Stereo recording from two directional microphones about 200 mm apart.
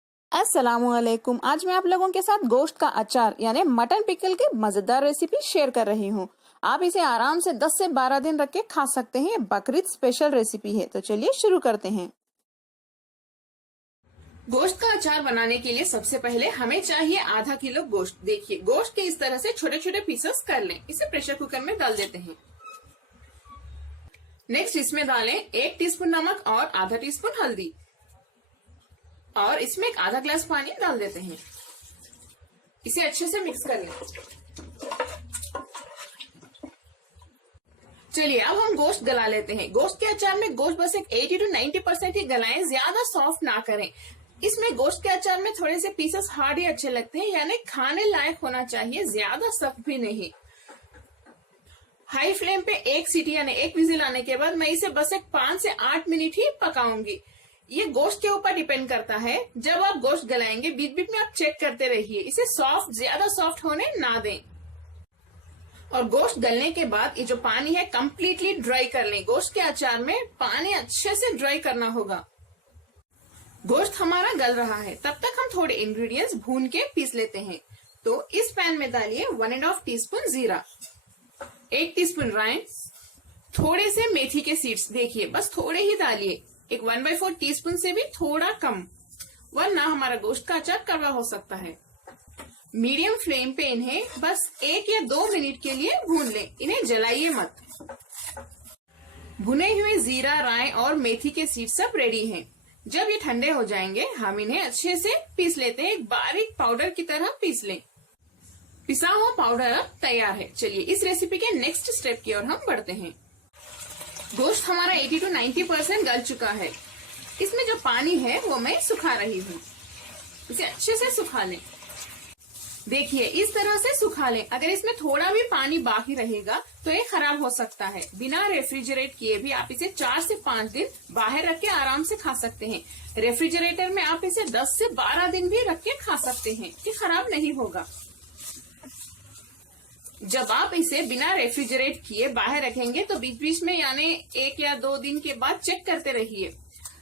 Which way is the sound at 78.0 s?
55° right (ahead or behind).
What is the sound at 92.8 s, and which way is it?
A woman's voice, 55° right (ahead or behind).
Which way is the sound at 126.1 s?
55° right (ahead or behind).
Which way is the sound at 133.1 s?
55° right (ahead or behind).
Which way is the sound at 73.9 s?
55° right (ahead or behind).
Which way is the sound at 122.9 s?
55° right (ahead or behind).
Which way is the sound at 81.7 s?
55° right (ahead or behind).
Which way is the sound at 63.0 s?
55° right (ahead or behind).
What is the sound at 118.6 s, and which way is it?
A woman's voice, 55° right (ahead or behind).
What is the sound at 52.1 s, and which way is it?
A woman's voice, 55° right (ahead or behind).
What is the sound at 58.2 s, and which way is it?
A woman's voice, 55° right (ahead or behind).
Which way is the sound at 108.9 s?
55° right (ahead or behind).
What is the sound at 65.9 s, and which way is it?
A woman's voice, 55° right (ahead or behind).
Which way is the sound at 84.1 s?
55° right (ahead or behind).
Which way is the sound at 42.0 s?
55° right (ahead or behind).